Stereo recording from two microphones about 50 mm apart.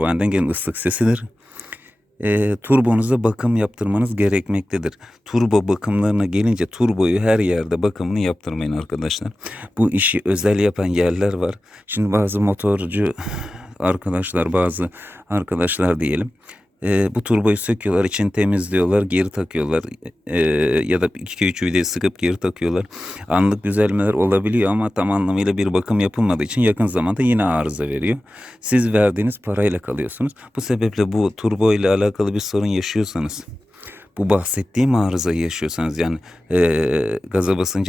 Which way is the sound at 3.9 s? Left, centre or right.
Right.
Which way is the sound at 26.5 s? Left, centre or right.
Right.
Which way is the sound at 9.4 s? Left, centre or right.
Right.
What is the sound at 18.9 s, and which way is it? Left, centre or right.
Speech, right.